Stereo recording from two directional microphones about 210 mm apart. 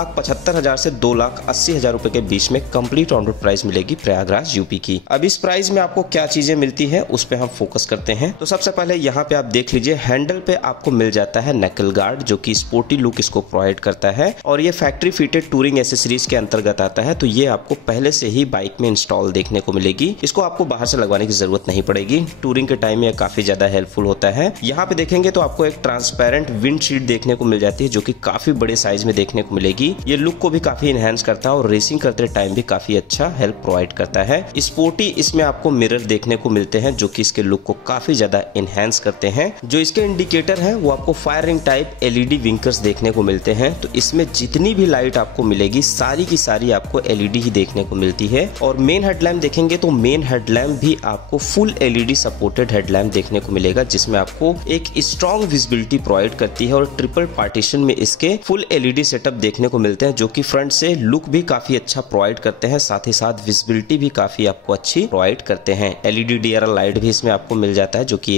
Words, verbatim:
लाख पचहत्तर हजार से दो लाख अस्सी हजार रूपए के बीच में कंप्लीट ऑन रोड प्राइस मिलेगी प्रयागराज यूपी की। अब इस प्राइस में आपको क्या चीजें मिलती है उस पे हम फोकस करते हैं। तो सबसे पहले यहाँ पे आप देख लीजिए, हैंडल पे आपको मिल जाता है नकल गार्ड जो कि स्पोर्टी लुक इसको प्रोवाइड करता है और ये फैक्ट्री फिटेड टूरिंग एसेसरीज के अंतर्गत आता है। तो ये आपको पहले से ही बाइक में इंस्टॉल देखने को मिलेगी, इसको आपको बाहर से लगवाने की जरूरत नहीं पड़ेगी। टूरिंग के टाइम में काफी ज्यादा हेल्पफुल होता है। यहाँ पे देखेंगे तो आपको एक ट्रांसपेरेंट विंडशील्ड देखने को मिल जाती है जो कि काफी बड़े साइज में देखने को मिलेगी। ये लुक को भी काफी इनहेंस करता है और रेसिंग करते टाइम भी काफी अच्छा हेल्प प्रोवाइड करता है। स्पोर्टी इसमें आपको मिरर देखने को मिलते हैं जो कि इसके लुक को काफी ज्यादा इनहेंस करते हैं। जो इसके इंडिकेटर है वो आपको फायरिंग टाइप एलईडी विंकर्स देखने को मिलते हैं। तो इसमें जितनी भी लाइट आपको मिलेगी सारी की सारी आपको एलईडी ही देखने को मिलती है। और मेन हेडलैम्प देखेंगे तो मेन हेडलैम्प भी आपको फुल एलईडी सपोर्टेड हेडलैम्प देखने को मिलेगा जिसमें आपको एक स्ट्रॉन्ग विजिबिलिटी प्रोवाइड करती है और ट्रिपल पार्टीशन में इसके फुल एलईडी सेटअप देखने को मिलते हैं जो कि फ्रंट से लुक भी काफी अच्छा प्रोवाइड करते हैं, साथ ही साथ विजिबिलिटी भी काफी आपको अच्छी प्रोवाइड करते हैं। एलईडी डीआरएल लाइट भी इसमें आपको मिल जाता है जो कि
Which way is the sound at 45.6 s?
50° left (ahead or behind).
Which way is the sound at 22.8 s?
45° left (ahead or behind).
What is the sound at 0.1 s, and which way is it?
Speech, 45° left (ahead or behind).